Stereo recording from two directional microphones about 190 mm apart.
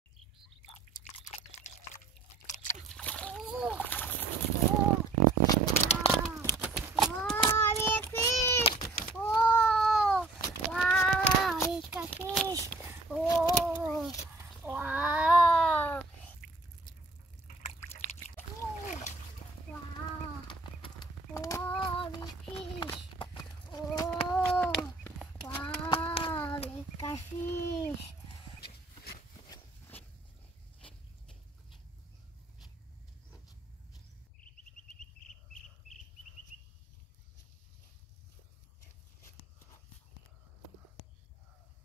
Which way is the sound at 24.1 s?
5° left (ahead or behind).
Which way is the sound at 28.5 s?
55° left (ahead or behind).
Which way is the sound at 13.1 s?
5° right (ahead or behind).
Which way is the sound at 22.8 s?
20° left (ahead or behind).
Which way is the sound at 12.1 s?
10° left (ahead or behind).